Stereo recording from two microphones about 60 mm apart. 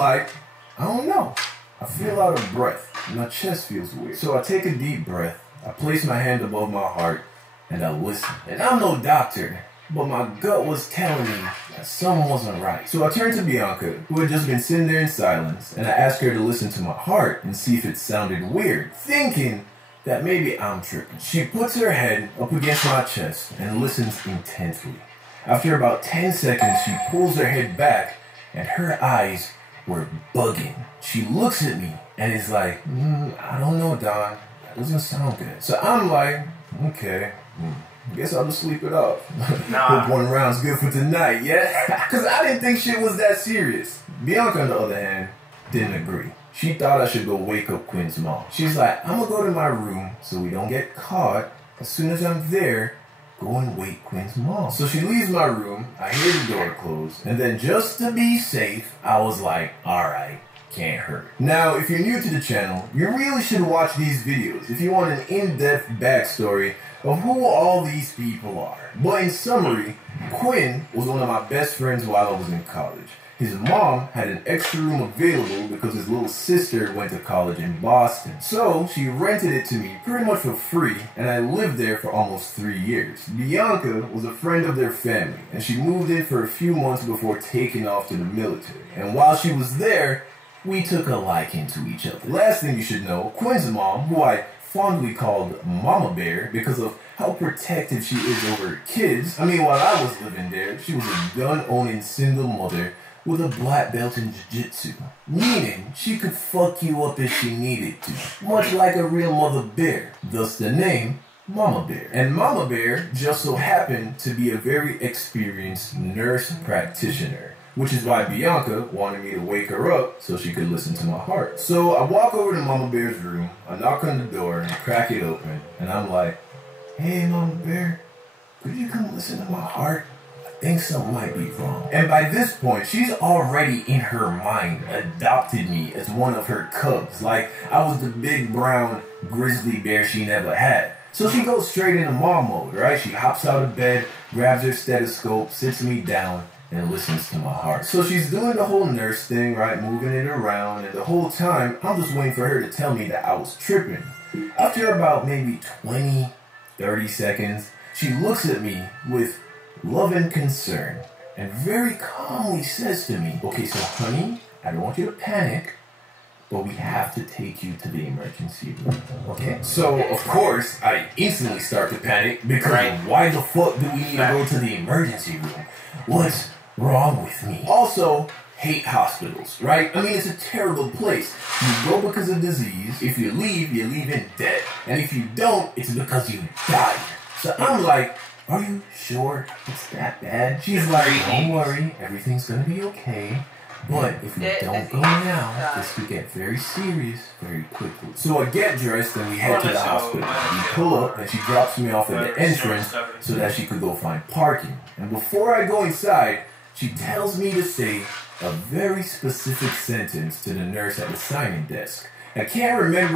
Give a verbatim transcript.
Like, I don't know. I feel out of breath. My chest feels weird. So I take a deep breath. I place my hand above my heart and I listen. And I'm no doctor, but my gut was telling me that something wasn't right. So I turned to Bianca, who had just been sitting there in silence, and I asked her to listen to my heart and see if it sounded weird, thinking that maybe I'm tripping. She puts her head up against my chest and listens intently. After about ten seconds, she pulls her head back and her eyes were bugging. She looks at me and is like, mm, I don't know, Don. That doesn't sound good. So I'm like, okay. Mm. I guess I'll just sleep it off. Nah. Hope one round's good for tonight, yeah? Because I didn't think shit was that serious. Bianca, on the other hand, didn't agree. She thought I should go wake up Quinn's mom. She's like, I'm going to go to my room so we don't get caught. As soon as I'm there, go and wake Quinn's mom. So she leaves my room. I hear the door close. And then just to be safe, I was like, alright. Can't hurt. Now, if you're new to the channel, you really should watch these videos if you want an in-depth backstory of who all these people are. But in summary, Quinn was one of my best friends while I was in college. His mom had an extra room available because his little sister went to college in Boston. So she rented it to me pretty much for free, and I lived there for almost three years. Bianca was a friend of their family, and she moved in for a few months before taking off to the military. And while she was there, we took a liking to each other. Last thing you should know, Quinn's mom, who I fondly called Mama Bear because of how protective she is over her kids. I mean, while I was living there, she was a gun-owning single mother with a black belt in jiu-jitsu, meaning she could fuck you up if she needed to, much like a real mother bear, thus the name Mama Bear. And Mama Bear just so happened to be a very experienced nurse practitioner, which is why Bianca wanted me to wake her up so she could listen to my heart. So I walk over to Mama Bear's room, I knock on the door and crack it open, and I'm like, hey Mama Bear, could you come listen to my heart? I think something might be wrong. And by this point, she's already in her mind adopted me as one of her cubs, like I was the big brown grizzly bear she never had. So she goes straight into mom mode, right? She hops out of bed, grabs her stethoscope, sits me down, and listens to my heart. So she's doing the whole nurse thing, right, moving it around, and the whole time, I'm just waiting for her to tell me that I was tripping. After about maybe twenty, thirty seconds, she looks at me with love and concern, and very calmly says to me, okay, so honey, I don't want you to panic, but we have to take you to the emergency room, okay? So, of course, I instantly start to panic, because right. Why the fuck do we need to go to the emergency room? What's wrong with me? Also, hate hospitals, right? I mean, it's a terrible place. You go because of disease. If you leave, you leave in debt. And if you don't, it's because you died. So I'm like, are you sure it's that bad? She's like, don't worry, everything's gonna be okay. But if we don't go now, this could get very serious very quickly. So I get dressed and we head to the hospital. We pull up and she drops me off at the entrance so that she could go find parking. And before I go inside, she tells me to say a very specific sentence to the nurse at the signing desk. I can't remember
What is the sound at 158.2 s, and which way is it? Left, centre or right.
Speech, centre.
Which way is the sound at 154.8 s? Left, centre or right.
Centre.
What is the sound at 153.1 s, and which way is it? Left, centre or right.
Speech, right.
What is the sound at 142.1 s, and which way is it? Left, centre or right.
Speech, centre.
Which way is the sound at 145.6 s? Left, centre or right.
Centre.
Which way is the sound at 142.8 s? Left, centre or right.
Centre.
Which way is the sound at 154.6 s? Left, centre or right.
Centre.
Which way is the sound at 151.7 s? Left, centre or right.
Centre.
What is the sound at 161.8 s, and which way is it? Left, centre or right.
Speech, centre.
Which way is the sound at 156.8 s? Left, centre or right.
Right.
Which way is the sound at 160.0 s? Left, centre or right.
Centre.